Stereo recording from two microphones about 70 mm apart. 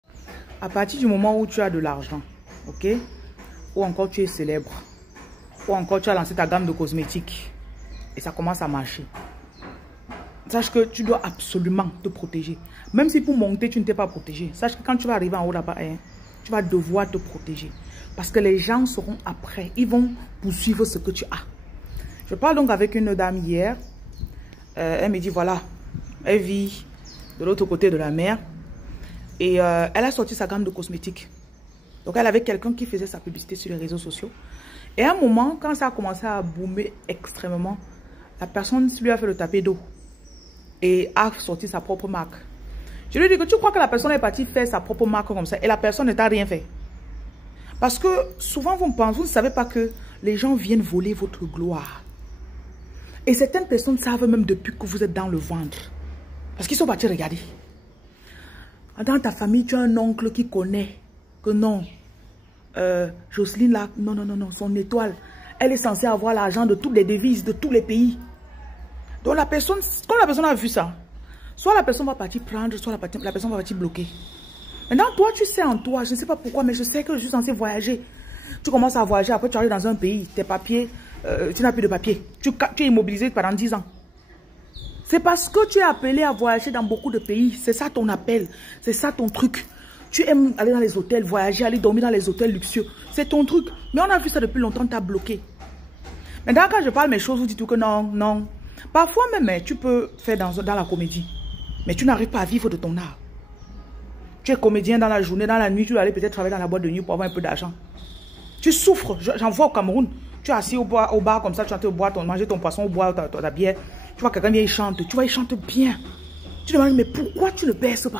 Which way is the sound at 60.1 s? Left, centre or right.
Left.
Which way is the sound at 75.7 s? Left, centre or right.
Left.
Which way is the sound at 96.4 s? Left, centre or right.
Left.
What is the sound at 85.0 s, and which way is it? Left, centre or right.
Speech, left.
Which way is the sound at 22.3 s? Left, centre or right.
Left.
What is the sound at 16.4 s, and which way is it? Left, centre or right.
A woman's voice, left.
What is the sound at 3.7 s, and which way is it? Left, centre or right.
A woman's voice, left.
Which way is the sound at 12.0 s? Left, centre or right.
Centre.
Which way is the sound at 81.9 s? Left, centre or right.
Left.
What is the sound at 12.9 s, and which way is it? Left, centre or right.
A woman's voice, left.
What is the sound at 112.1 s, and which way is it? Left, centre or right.
A man's voice, left.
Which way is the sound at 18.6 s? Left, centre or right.
Left.